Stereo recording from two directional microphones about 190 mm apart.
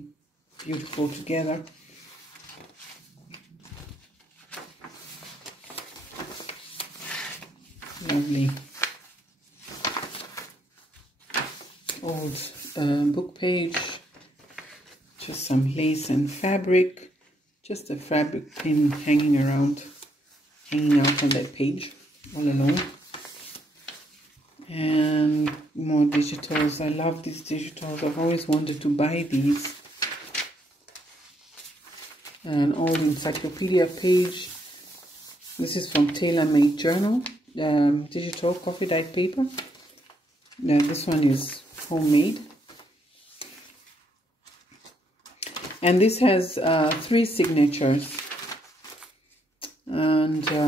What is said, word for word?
beautiful together. Lovely old uh, book page. Just some lace and fabric. Just a fabric pin hanging around, hanging out on that page all alone. And more digitals. I love these digitals. I've always wanted to buy these. An old encyclopedia page. This is from Tailor Made Journal. Um, digital coffee dyed paper. Now this one is homemade. And this has uh, three signatures. And uh,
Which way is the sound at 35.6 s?
25° left (ahead or behind).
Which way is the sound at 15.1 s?
30° left (ahead or behind).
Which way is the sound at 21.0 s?
25° left (ahead or behind).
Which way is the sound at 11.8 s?
30° left (ahead or behind).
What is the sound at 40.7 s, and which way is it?
Speech, 30° left (ahead or behind).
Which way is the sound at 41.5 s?
20° left (ahead or behind).